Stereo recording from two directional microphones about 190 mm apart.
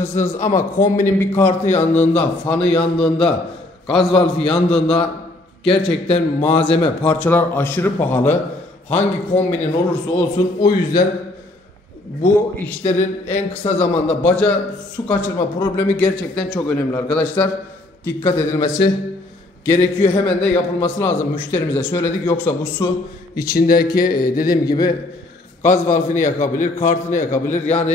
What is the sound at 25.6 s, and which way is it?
A man's voice, 40° left (ahead or behind).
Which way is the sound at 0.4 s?
45° left (ahead or behind).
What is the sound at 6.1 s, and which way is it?
Speech, 5° left (ahead or behind).